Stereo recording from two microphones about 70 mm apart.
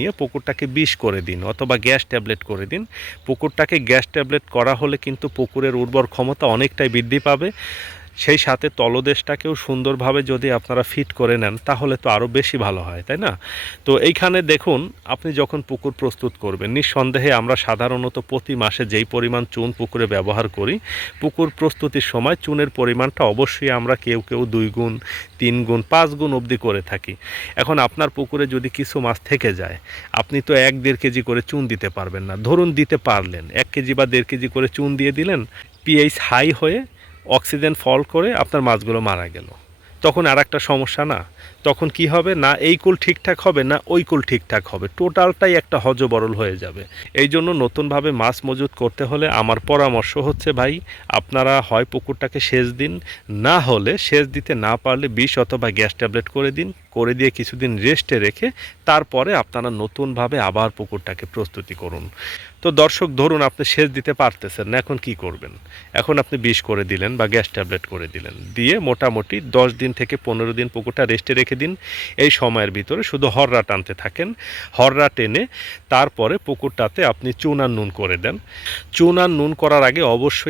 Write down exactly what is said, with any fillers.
নিয়ে পুকুরটাকে বিষ করে দিন অথবা গ্যাস ট্যাবলেট করে দিন। পুকুরটাকে গ্যাস ট্যাবলেট করা হলে কিন্তু পুকুরের উর্বর ক্ষমতা অনেকটাই বৃদ্ধি পাবে। সেই সাথে তলদেশটাকেও সুন্দরভাবে যদি আপনারা ফিট করে নেন তাহলে তো আরও বেশি ভালো হয়, তাই না? তো এইখানে দেখুন, আপনি যখন পুকুর প্রস্তুত করবেন, নিঃসন্দেহে আমরা সাধারণত প্রতি মাসে যেই পরিমাণ চুন পুকুরে ব্যবহার করি, পুকুর প্রস্তুতির সময় চুনের পরিমাণটা অবশ্যই আমরা কেউ কেউ দুই গুণ, তিন গুণ, পাঁচ গুণ অবধি করে থাকি। এখন আপনার পুকুরে যদি কিছু মাছ থেকে যায়, আপনি তো এক দেড় কেজি করে চুন দিতে পারবেন না। ধরুন দিতে পারলেন, এক কেজি বা দেড় কেজি করে চুন দিয়ে দিলেন, পিএইচ হাই হয়ে অক্সিজেন ফল করে আপনার মাছগুলো মারা গেল, তখন আর একটা সমস্যা না? তখন কি হবে, না এই কুল ঠিকঠাক হবে না ওই কুল ঠিকঠাক হবে, টোটালটাই একটা হজবরল হয়ে যাবে। এই জন্য নতুনভাবে মাছ মজুত করতে হলে আমার পরামর্শ হচ্ছে, ভাই আপনারা হয় পুকুরটাকে সেচ দিন, না হলে সেচ দিতে না পারলে বিষ অথবা গ্যাস ট্যাবলেট করে দিন, করে দিয়ে কিছুদিন রেস্টে রেখে তারপরে আপনারা নতুনভাবে আবার পুকুরটাকে প্রস্তুতি করুন। তো দর্শক, ধরুন আপনি সেচ দিতে পারতেছেন না, এখন কি করবেন? এখন আপনি বিষ করে দিলেন বা গ্যাস ট্যাবলেট করে দিলেন, দিয়ে মোটামুটি দশ দিন থেকে পনেরো দিন পুকুরটা রেস্টে রেখে দিন। এই সময়ের ভিতরে শুধু হররা টানতে থাকেন, হররা টেনে তারপরে পুকুরটাতে আপনি চুন আর নুন করে দেন। চুন আর নুন করার আগে অবশ্যই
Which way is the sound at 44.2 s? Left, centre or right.
Left.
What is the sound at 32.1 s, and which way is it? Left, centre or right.
Speech, left.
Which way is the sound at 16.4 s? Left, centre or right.
Centre.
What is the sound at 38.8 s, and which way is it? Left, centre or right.
Speech, left.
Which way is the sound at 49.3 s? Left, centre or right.
Left.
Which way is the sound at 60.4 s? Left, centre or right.
Left.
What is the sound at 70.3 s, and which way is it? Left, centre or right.
Speech, left.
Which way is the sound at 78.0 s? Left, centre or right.
Left.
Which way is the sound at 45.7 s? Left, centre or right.
Left.